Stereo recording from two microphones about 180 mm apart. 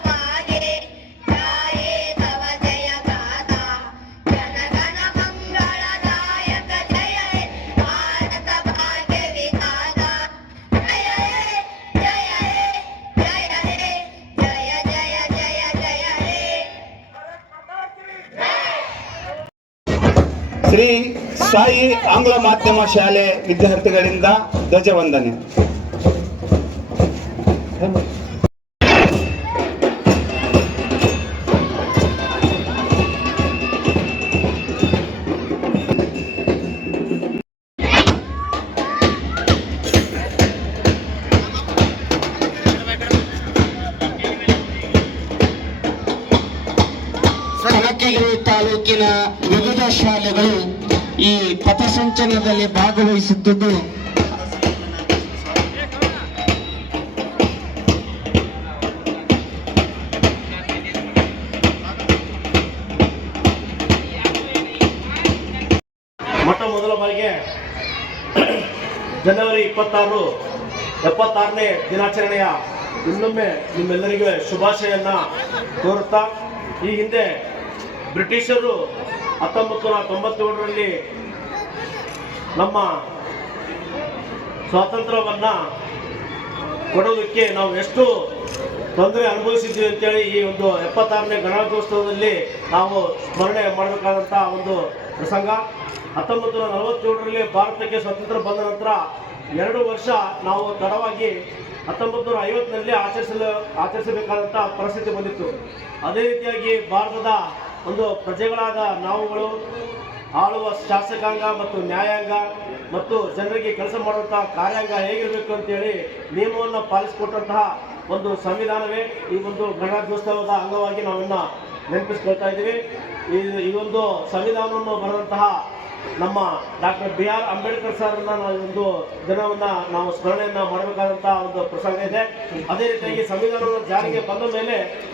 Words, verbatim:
ಶ್ರೀ ಸಾಯಿ ಆಂಗ್ಲ ಮಾಧ್ಯಮ ಶಾಲೆ ವಿದ್ಯಾರ್ಥಿಗಳಿಂದ ಧ್ವಜವಂದನೆ. ಕನಕಗಿರಿ ತಾಲೂಕಿನ ವಿವಿಧ ಶಾಲೆಗಳು ಈ ಪಥಸಂಚಲನದಲ್ಲಿ ಭಾಗವಹಿಸುತ್ತಿದ್ದು ಮೊಟ್ಟ ಮೊದಲ ಬಾರಿಗೆ ಜನವರಿ ಇಪ್ಪತ್ತಾರು ಎಪ್ಪತ್ತಾರನೇ ದಿನಾಚರಣೆಯ ಇನ್ನೊಮ್ಮೆ ನಿಮ್ಮೆಲ್ಲರಿಗೂ ಶುಭಾಶಯನ್ನ ಕೋರುತ್ತಾ, ಈ ಹಿಂದೆ ಬ್ರಿಟಿಷರು ಹತ್ತೊಂಬತ್ತು ನೂರ ತೊಂಬತ್ತೇಳರಲ್ಲಿ ನಮ್ಮ ಸ್ವಾತಂತ್ರ್ಯವನ್ನು ಕೊಡೋದಕ್ಕೆ ನಾವು ಎಷ್ಟು ತೊಂದರೆ ಅನುಭವಿಸಿದ್ವಿ ಅಂತೇಳಿ ಈ ಒಂದು ಎಪ್ಪತ್ತಾರನೇ ಗಣರಾಜ್ಯೋತ್ಸವದಲ್ಲಿ ನಾವು ಸ್ಮರಣೆ ಮಾಡಬೇಕಾದಂಥ ಒಂದು ಪ್ರಸಂಗ. ಹತ್ತೊಂಬತ್ತು ನೂರ ನಲವತ್ತೇಳರಲ್ಲಿ ಭಾರತಕ್ಕೆ ಸ್ವಾತಂತ್ರ್ಯ ಬಂದ ನಂತರ ಎರಡು ವರ್ಷ ನಾವು ತಡವಾಗಿ ಹತ್ತೊಂಬತ್ತು ನೂರ ಐವತ್ತರಲ್ಲಿ ಆಚರಿಸಲು ಆಚರಿಸಬೇಕಾದಂಥ ಪರಿಸ್ಥಿತಿ ಬಂದಿತ್ತು. ಅದೇ ರೀತಿಯಾಗಿ ಭಾರತದ ಒಂದು ಪ್ರಜೆಗಳಾದ ನಾವುಗಳು ಆಳುವ ಶಾಸಕಾಂಗ ಮತ್ತು ನ್ಯಾಯಾಂಗ ಮತ್ತು ಜನರಿಗೆ ಕೆಲಸ ಮಾಡುವಂತಹ ಕಾರ್ಯಾಂಗ ಹೇಗಿರಬೇಕು ಅಂತೇಳಿ ನಿಯಮವನ್ನು ಪಾಲಿಸಿಕೊಟ್ಟಂತಹ ಒಂದು ಸಂವಿಧಾನವೇ ಈ ಒಂದು ಗಣರಾಜ್ಯೋತ್ಸವದ ಅಂಗವಾಗಿ ನಾವನ್ನ ನೆನಪಿಸ್ಕೊಳ್ತಾ ಇದ್ದೀವಿ. ಈ ಒಂದು ಸಂವಿಧಾನವನ್ನು ಬರೆದಂತಹ ನಮ್ಮ ಡಾಕ್ಟರ್ ಬಿ ಆರ್ ಅಂಬೇಡ್ಕರ್ ಸರ್ನ ನಾವು ಒಂದು ದಿನವನ್ನ ನಾವು ಸ್ಮರಣೆಯನ್ನ ಮಾಡಬೇಕಾದಂತಹ ಒಂದು ಪ್ರಸಂಗ ಇದೆ. ಅದೇ ರೀತಿಯಾಗಿ ಸಂವಿಧಾನವನ್ನು ಜಾರಿಗೆ ಬಂದ ಮೇಲೆ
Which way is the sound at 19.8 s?
Centre (ahead or behind).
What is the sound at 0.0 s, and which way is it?
Music, 75° right (ahead or behind).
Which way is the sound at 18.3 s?
75° right (ahead or behind).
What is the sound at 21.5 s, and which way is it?
A man's voice, 40° right (ahead or behind).